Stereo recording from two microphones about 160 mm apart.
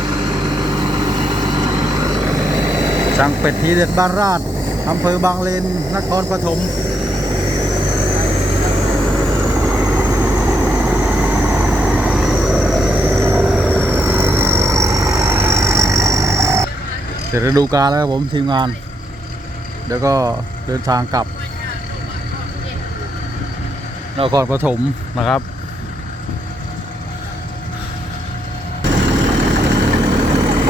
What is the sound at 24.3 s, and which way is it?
Speech, 15° right (ahead or behind).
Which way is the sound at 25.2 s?
Centre (ahead or behind).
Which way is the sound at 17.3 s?
20° right (ahead or behind).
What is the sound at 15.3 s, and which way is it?
Vehicle, 15° right (ahead or behind).